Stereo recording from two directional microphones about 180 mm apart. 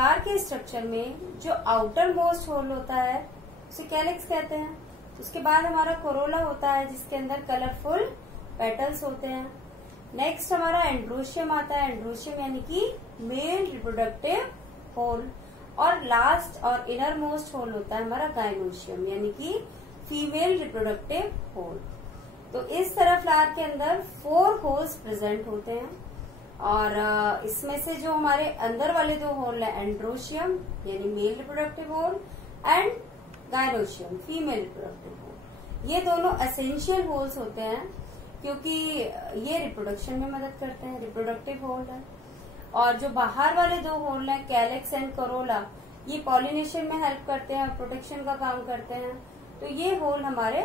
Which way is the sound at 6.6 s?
15° right (ahead or behind).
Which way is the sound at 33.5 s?
20° right (ahead or behind).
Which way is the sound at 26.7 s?
15° right (ahead or behind).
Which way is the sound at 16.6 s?
20° right (ahead or behind).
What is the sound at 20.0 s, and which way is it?
A woman's voice, 15° right (ahead or behind).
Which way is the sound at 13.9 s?
20° right (ahead or behind).